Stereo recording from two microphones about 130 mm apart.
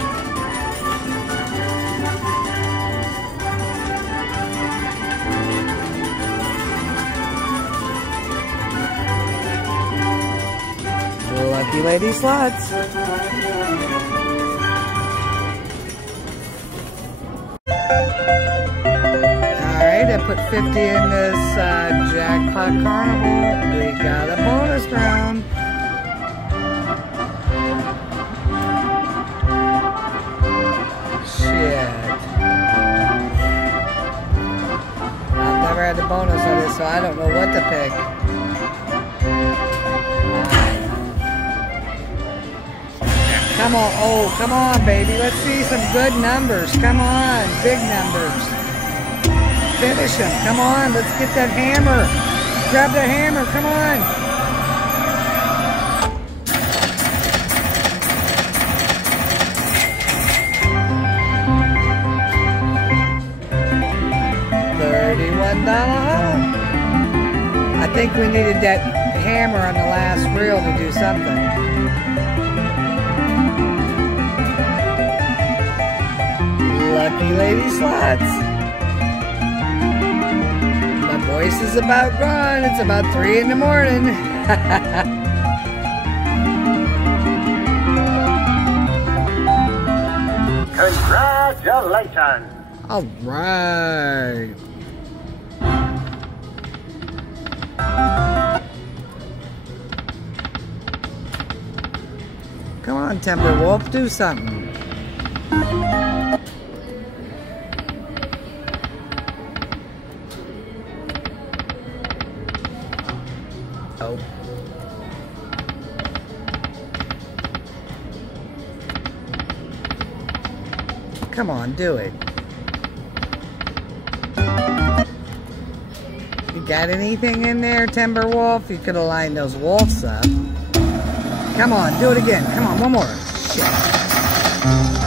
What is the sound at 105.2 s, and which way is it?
Music, 20° left (ahead or behind).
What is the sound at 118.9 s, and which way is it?
Music, 20° left (ahead or behind).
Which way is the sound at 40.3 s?
15° left (ahead or behind).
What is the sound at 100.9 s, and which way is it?
Music, 20° left (ahead or behind).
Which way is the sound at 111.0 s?
20° left (ahead or behind).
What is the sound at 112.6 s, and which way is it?
Music, 25° left (ahead or behind).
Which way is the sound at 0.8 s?
20° left (ahead or behind).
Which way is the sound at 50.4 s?
Centre (ahead or behind).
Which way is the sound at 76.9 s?
5° left (ahead or behind).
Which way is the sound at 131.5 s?
20° left (ahead or behind).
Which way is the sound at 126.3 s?
20° left (ahead or behind).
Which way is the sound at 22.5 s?
10° right (ahead or behind).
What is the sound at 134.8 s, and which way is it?
Music, 5° left (ahead or behind).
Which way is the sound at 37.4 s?
10° left (ahead or behind).